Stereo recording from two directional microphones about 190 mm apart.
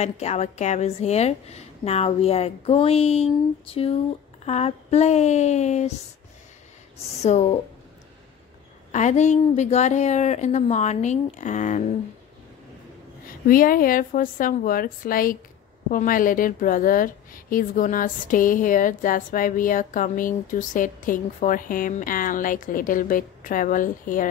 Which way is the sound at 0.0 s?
35° left (ahead or behind).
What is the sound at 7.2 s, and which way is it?
A woman's voice, 35° left (ahead or behind).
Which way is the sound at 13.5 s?
45° left (ahead or behind).